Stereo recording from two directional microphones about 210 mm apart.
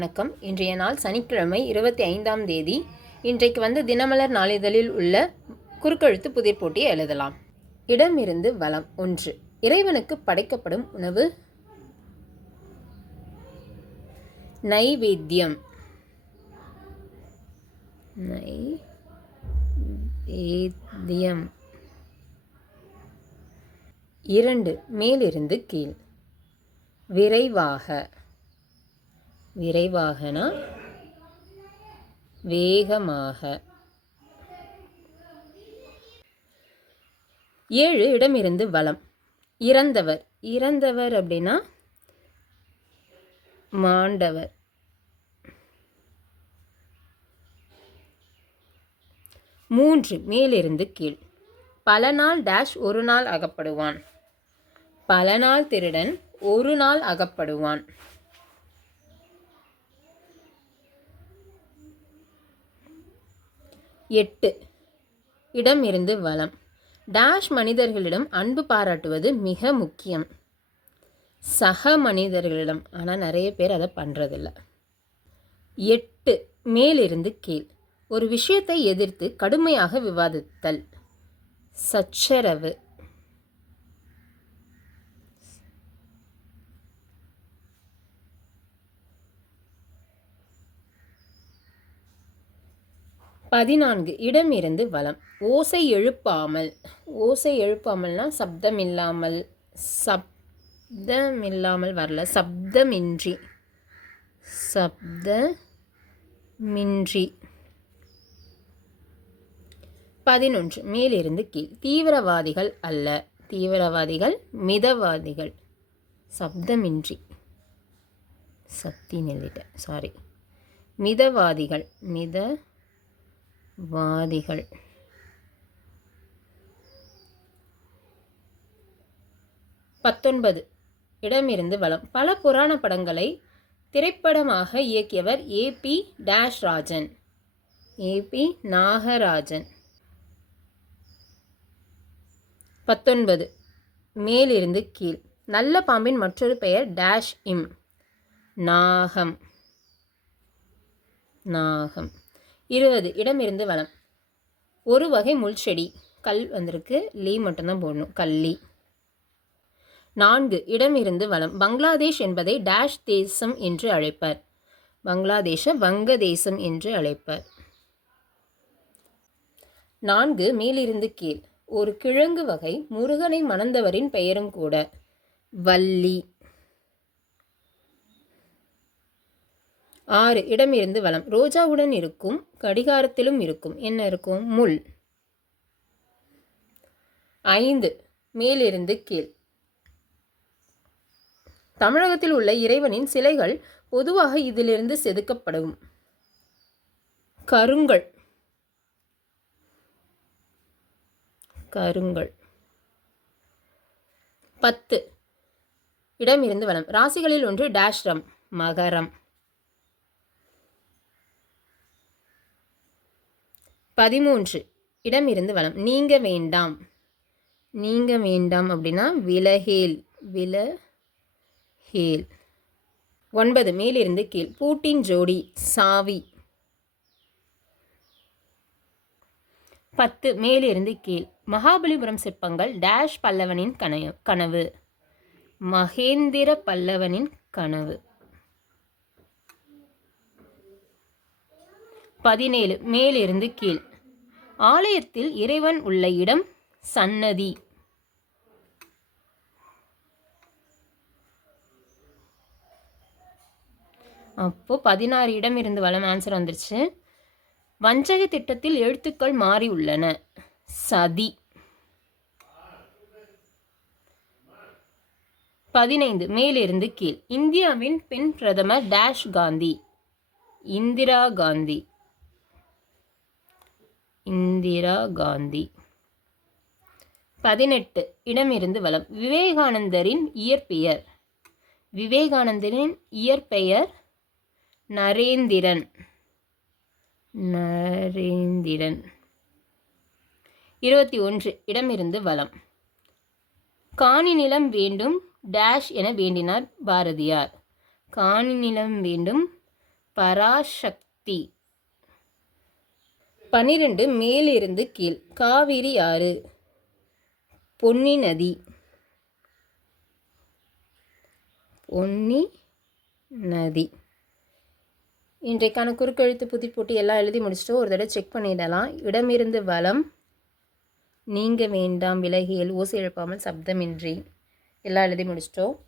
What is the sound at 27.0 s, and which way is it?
Speech, 15° left (ahead or behind).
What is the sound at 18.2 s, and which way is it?
Speech, 45° left (ahead or behind).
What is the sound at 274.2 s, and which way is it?
A woman's voice, 35° left (ahead or behind).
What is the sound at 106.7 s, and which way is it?
A woman's voice, 40° left (ahead or behind).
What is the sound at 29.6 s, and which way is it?
Speech, 25° left (ahead or behind).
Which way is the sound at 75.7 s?
25° left (ahead or behind).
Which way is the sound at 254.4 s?
30° left (ahead or behind).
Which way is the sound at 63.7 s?
30° left (ahead or behind).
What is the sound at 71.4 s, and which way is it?
A woman's voice, 25° left (ahead or behind).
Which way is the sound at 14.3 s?
15° left (ahead or behind).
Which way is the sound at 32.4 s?
25° left (ahead or behind).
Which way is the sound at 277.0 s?
35° left (ahead or behind).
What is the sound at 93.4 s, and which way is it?
A woman's voice, 30° left (ahead or behind).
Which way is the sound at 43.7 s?
40° left (ahead or behind).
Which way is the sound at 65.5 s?
25° left (ahead or behind).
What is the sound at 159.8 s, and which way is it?
Speech, 25° left (ahead or behind).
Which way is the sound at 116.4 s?
35° left (ahead or behind).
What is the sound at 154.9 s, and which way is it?
A woman's voice, 30° left (ahead or behind).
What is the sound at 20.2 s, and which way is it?
Speech, 45° left (ahead or behind).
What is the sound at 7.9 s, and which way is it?
A woman's voice, 15° left (ahead or behind).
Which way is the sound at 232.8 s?
30° left (ahead or behind).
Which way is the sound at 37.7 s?
25° left (ahead or behind).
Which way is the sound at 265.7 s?
30° left (ahead or behind).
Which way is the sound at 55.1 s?
25° left (ahead or behind).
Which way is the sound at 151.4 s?
25° left (ahead or behind).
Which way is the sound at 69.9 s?
20° left (ahead or behind).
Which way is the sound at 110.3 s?
35° left (ahead or behind).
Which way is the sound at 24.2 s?
15° left (ahead or behind).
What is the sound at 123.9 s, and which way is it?
A woman's voice, 35° left (ahead or behind).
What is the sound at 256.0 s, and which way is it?
Speech, 30° left (ahead or behind).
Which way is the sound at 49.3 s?
35° left (ahead or behind).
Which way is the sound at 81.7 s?
30° left (ahead or behind).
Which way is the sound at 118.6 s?
35° left (ahead or behind).